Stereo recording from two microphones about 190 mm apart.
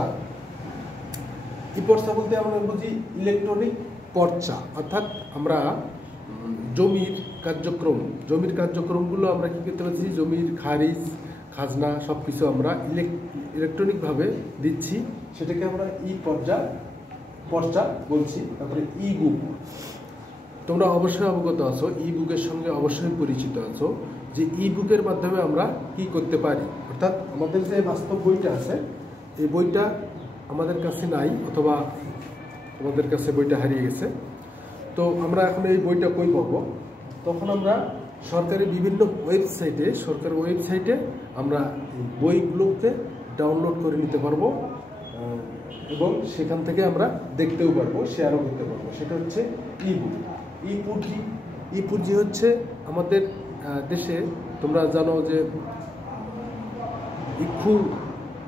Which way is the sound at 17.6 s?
10° right (ahead or behind).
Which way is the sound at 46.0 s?
5° right (ahead or behind).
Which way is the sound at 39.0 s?
15° right (ahead or behind).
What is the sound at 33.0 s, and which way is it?
A man's voice, 10° right (ahead or behind).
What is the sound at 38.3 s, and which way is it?
A man's voice, 15° right (ahead or behind).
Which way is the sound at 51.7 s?
15° right (ahead or behind).